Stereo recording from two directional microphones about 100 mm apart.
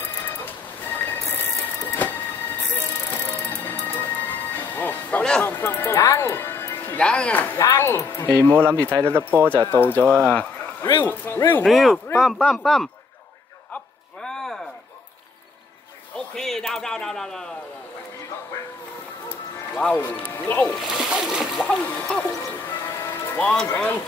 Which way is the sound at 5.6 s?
25° left (ahead or behind).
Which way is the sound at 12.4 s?
Centre (ahead or behind).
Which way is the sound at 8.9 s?
20° right (ahead or behind).